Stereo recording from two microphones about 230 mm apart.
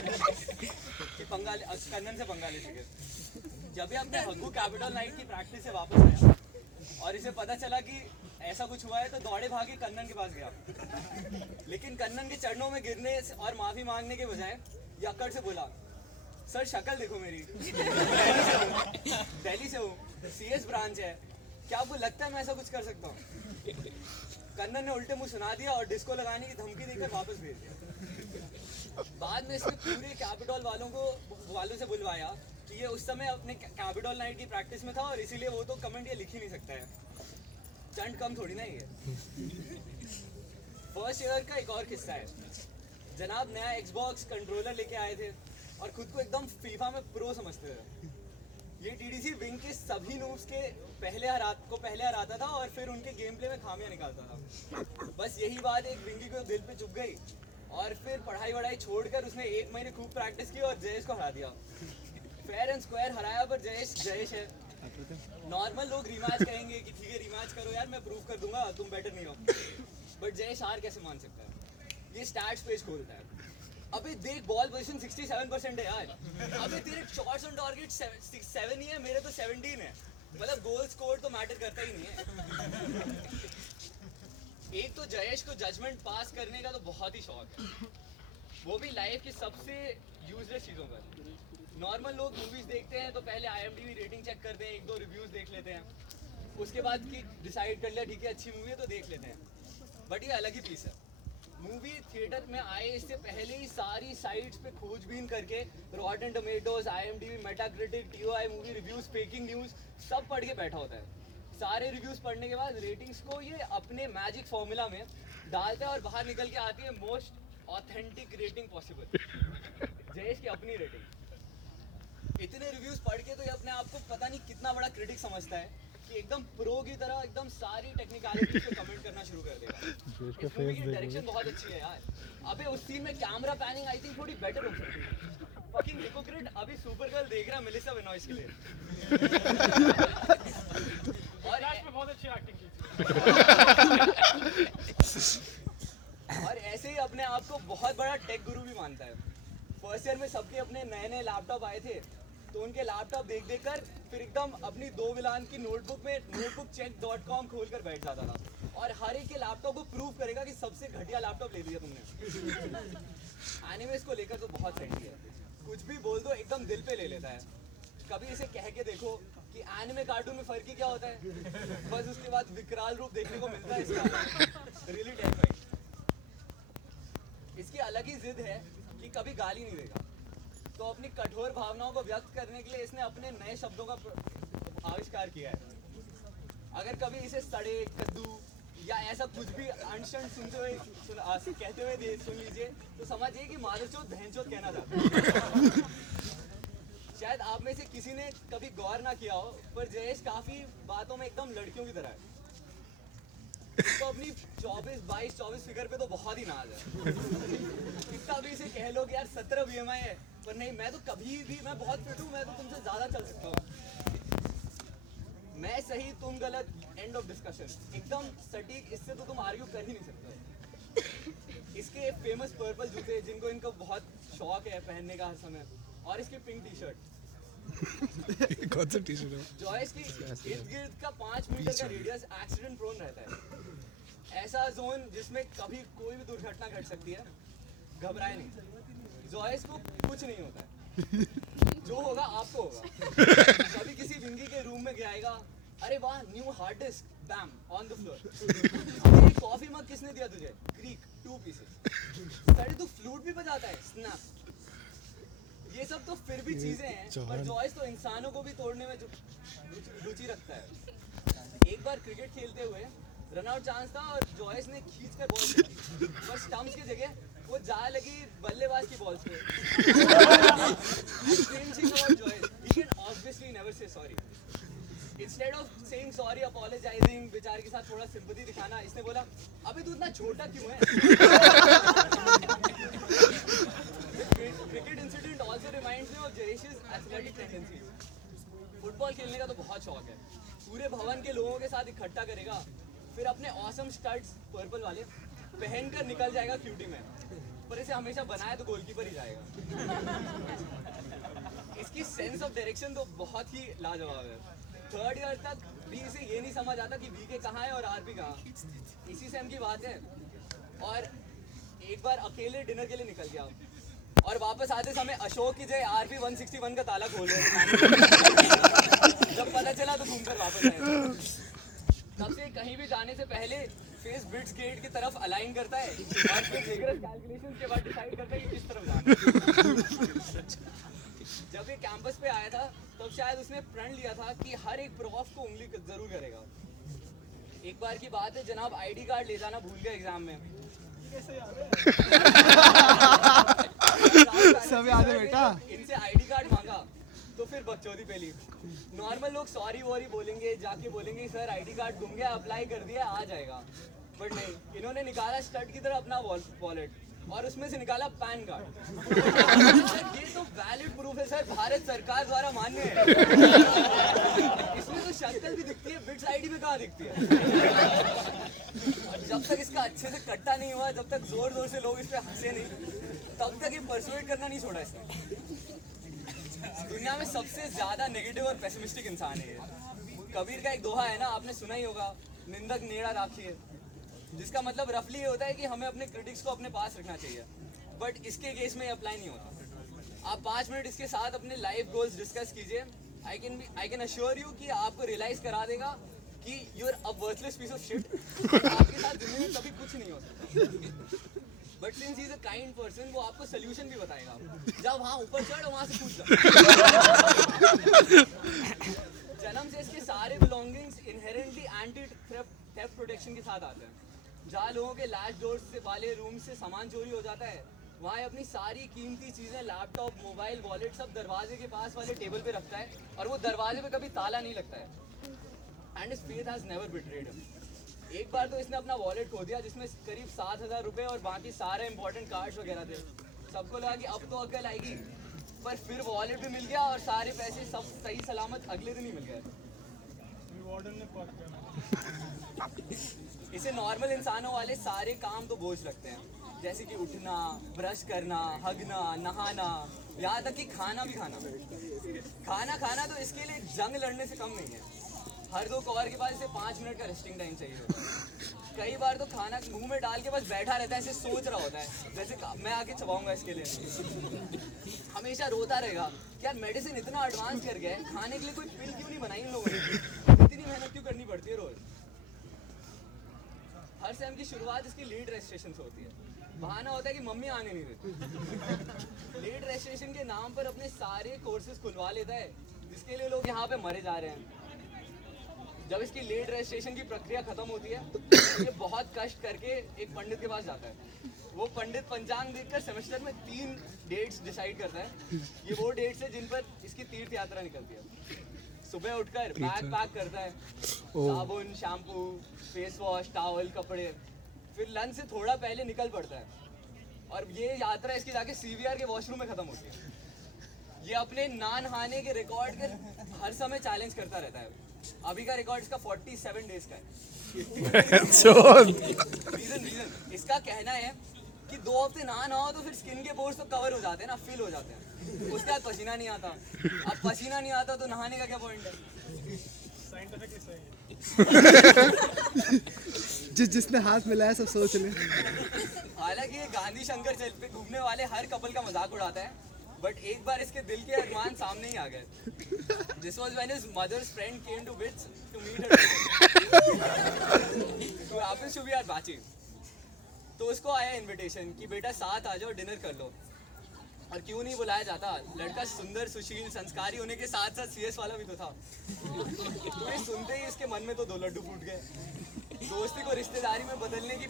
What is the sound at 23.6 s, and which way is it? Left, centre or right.
Music, left.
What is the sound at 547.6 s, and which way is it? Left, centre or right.
Speech, left.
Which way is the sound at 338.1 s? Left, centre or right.
Centre.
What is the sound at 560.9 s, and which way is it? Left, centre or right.
A man's voice, centre.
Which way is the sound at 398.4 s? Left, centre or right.
Centre.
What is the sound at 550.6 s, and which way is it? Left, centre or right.
A man's voice, centre.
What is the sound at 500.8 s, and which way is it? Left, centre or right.
Speech, right.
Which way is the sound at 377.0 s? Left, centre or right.
Centre.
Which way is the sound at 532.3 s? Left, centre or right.
Right.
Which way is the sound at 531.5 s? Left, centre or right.
Centre.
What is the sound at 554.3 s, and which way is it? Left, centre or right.
A man's voice, centre.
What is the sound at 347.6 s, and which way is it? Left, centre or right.
Speech, centre.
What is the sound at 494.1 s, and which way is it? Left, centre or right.
Speech, centre.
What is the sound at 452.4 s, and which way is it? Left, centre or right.
Speech, centre.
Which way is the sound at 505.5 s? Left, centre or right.
Centre.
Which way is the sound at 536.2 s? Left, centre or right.
Centre.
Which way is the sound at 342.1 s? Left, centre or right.
Right.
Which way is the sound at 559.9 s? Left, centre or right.
Left.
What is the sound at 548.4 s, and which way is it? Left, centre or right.
A man's voice, centre.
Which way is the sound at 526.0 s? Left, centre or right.
Centre.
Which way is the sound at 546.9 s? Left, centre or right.
Left.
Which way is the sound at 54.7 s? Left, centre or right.
Centre.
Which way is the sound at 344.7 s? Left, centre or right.
Right.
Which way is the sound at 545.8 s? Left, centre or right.
Centre.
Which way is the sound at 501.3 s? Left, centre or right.
Centre.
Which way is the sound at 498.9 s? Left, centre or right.
Centre.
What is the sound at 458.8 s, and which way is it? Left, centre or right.
Speech, centre.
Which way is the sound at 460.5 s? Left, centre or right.
Centre.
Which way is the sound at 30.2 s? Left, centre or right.
Centre.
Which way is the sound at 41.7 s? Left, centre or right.
Centre.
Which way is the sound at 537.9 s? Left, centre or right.
Centre.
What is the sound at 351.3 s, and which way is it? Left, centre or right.
Speech, centre.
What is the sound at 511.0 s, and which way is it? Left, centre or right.
Speech, centre.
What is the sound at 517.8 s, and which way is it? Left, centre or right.
Speech, centre.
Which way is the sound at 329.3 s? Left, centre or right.
Right.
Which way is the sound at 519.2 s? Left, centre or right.
Centre.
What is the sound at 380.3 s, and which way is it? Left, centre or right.
Speech, centre.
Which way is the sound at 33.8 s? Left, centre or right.
Centre.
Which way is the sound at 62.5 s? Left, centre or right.
Centre.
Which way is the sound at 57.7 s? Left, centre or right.
Centre.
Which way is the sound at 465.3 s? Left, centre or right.
Centre.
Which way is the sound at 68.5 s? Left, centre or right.
Centre.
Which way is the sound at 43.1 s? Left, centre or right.
Centre.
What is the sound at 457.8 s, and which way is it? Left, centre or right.
Speech, centre.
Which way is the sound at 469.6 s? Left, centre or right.
Centre.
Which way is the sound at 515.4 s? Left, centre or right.
Centre.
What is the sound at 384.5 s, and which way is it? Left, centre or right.
Speech, centre.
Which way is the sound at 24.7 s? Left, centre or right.
Centre.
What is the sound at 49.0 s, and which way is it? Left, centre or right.
Speech, centre.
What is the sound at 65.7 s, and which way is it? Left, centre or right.
A man's voice, left.